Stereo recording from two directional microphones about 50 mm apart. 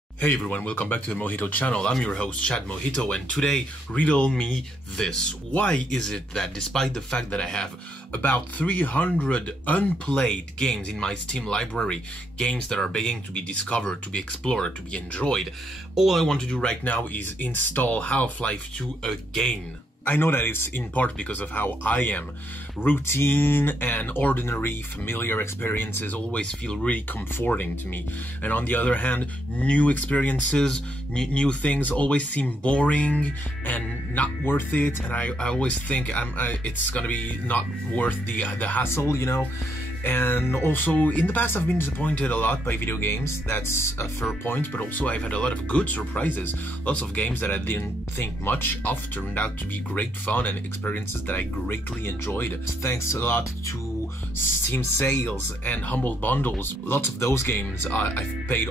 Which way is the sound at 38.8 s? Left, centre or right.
Left.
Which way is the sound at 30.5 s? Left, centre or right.
Centre.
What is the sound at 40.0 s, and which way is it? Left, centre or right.
Speech, left.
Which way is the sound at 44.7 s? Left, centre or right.
Left.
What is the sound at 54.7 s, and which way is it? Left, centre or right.
Speech, left.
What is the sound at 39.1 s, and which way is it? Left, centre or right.
Speech, left.